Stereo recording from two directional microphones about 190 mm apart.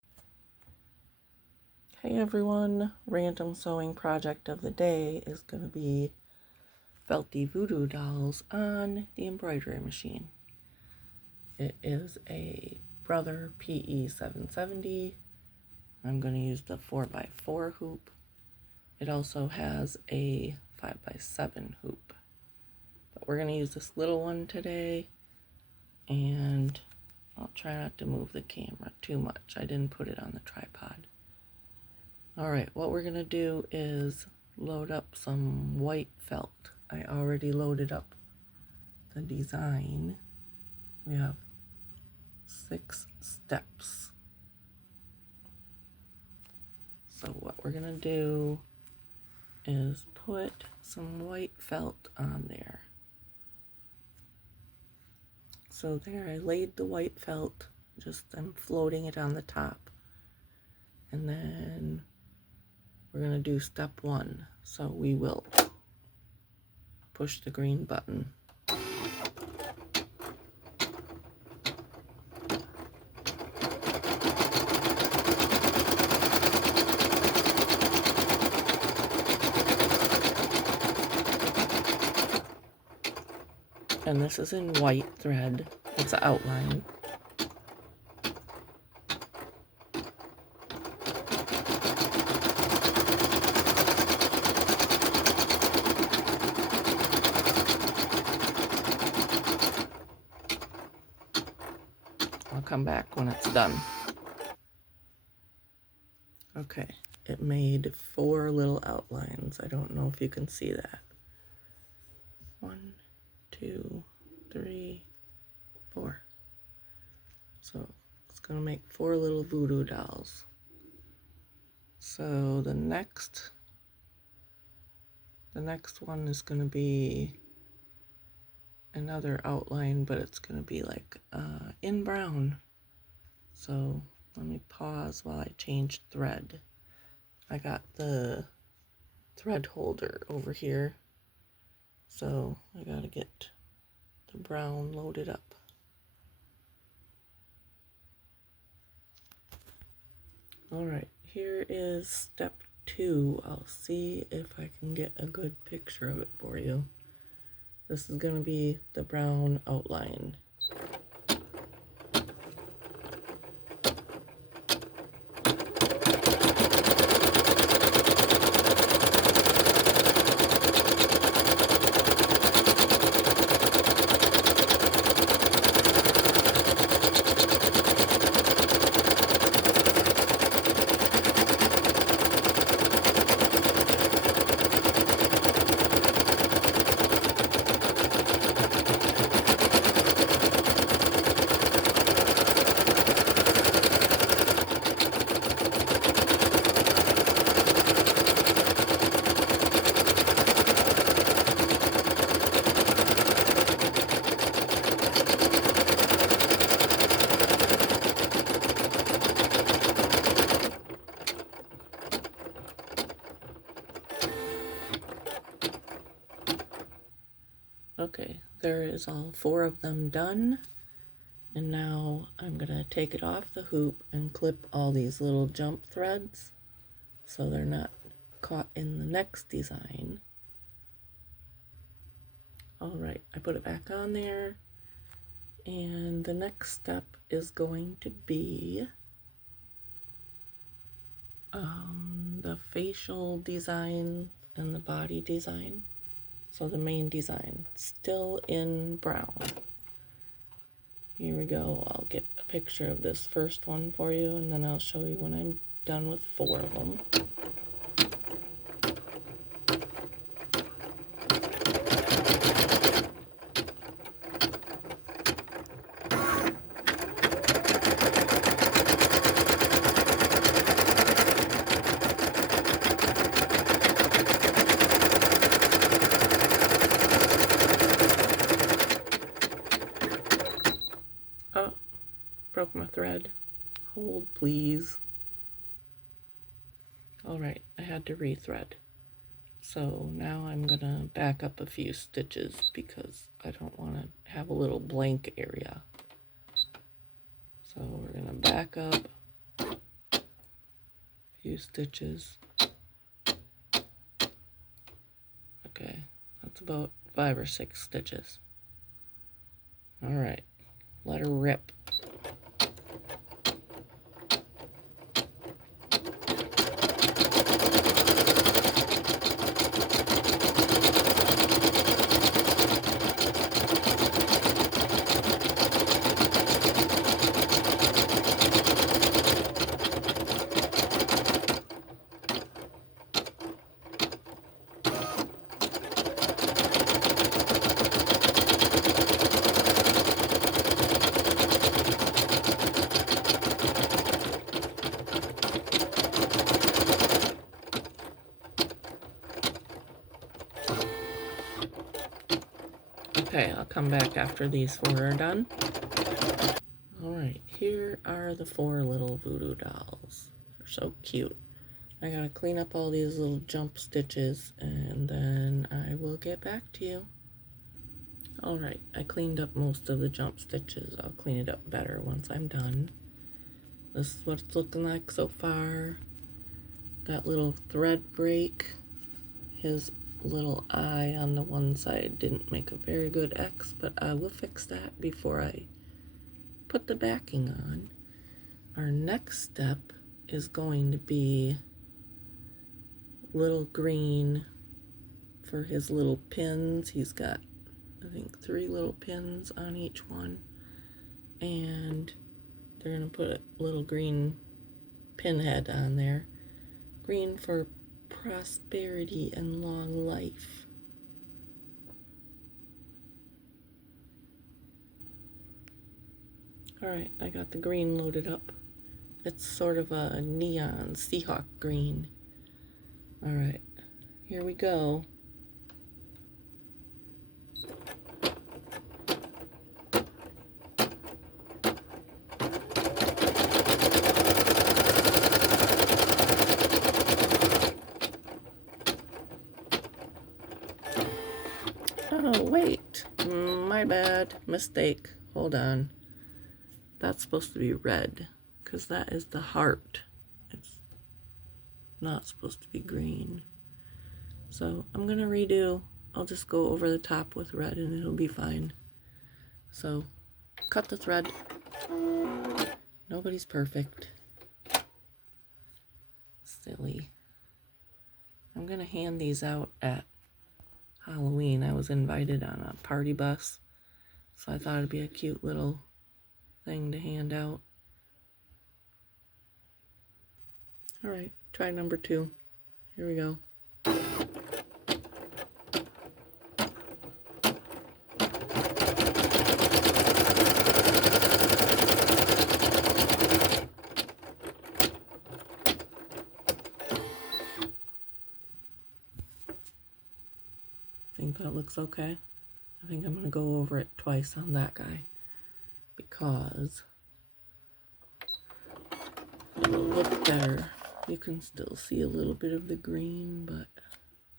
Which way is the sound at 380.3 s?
25° right (ahead or behind).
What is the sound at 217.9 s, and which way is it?
Speech, 15° right (ahead or behind).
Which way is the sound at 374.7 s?
45° right (ahead or behind).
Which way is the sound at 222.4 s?
20° right (ahead or behind).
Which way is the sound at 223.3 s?
35° right (ahead or behind).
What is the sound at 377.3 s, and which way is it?
Speech, 30° right (ahead or behind).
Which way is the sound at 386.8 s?
25° right (ahead or behind).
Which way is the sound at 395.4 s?
20° right (ahead or behind).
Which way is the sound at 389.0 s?
20° right (ahead or behind).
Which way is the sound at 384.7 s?
45° right (ahead or behind).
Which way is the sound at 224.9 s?
20° right (ahead or behind).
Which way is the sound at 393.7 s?
25° right (ahead or behind).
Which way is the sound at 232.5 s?
20° right (ahead or behind).